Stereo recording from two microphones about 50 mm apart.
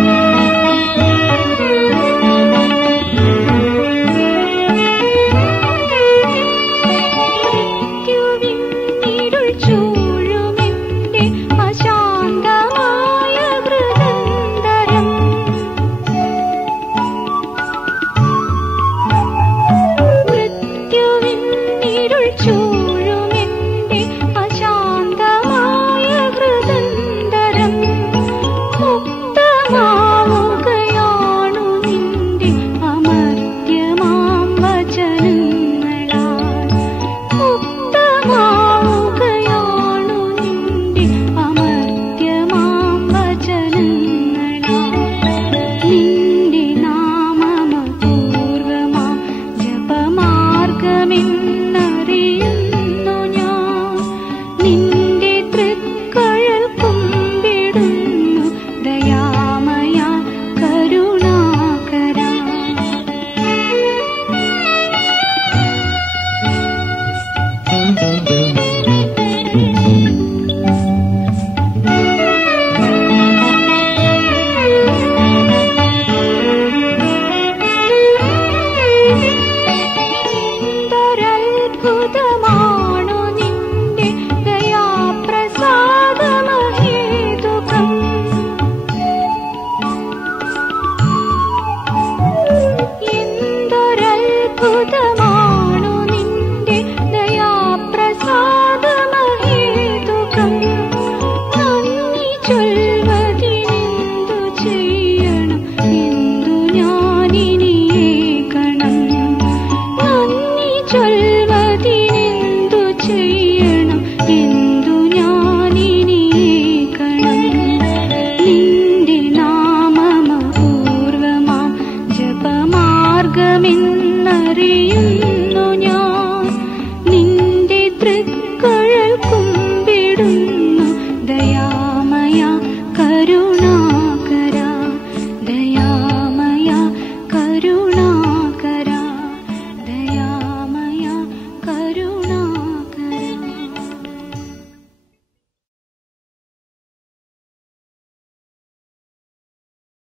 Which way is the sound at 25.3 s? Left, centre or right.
Left.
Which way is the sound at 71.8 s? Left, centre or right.
Left.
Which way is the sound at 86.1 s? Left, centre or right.
Left.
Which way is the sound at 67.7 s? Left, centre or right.
Left.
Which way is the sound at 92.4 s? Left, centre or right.
Left.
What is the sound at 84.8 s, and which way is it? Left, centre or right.
Music, left.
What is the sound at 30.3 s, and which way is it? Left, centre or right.
Music, left.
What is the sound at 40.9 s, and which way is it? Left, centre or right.
Music, left.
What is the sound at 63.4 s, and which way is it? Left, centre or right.
Music, left.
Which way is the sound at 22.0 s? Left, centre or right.
Left.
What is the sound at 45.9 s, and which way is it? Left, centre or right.
Music, centre.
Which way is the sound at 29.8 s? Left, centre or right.
Centre.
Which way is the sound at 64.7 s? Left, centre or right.
Left.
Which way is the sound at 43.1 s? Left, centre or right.
Left.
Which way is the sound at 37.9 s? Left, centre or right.
Left.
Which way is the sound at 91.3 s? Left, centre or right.
Centre.